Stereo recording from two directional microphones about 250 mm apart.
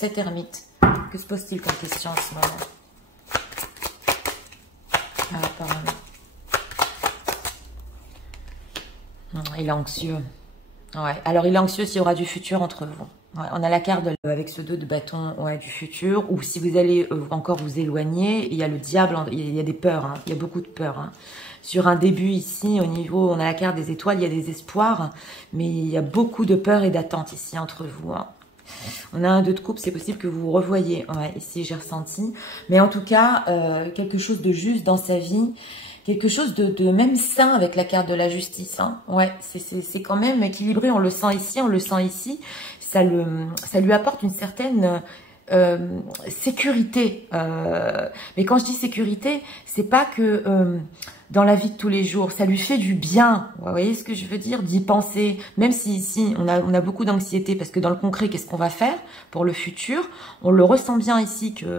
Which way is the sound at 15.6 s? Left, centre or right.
Centre.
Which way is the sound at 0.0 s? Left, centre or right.
Centre.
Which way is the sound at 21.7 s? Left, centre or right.
Centre.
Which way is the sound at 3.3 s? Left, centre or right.
Centre.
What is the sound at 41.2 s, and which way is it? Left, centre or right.
A woman's voice, centre.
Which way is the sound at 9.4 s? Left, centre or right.
Centre.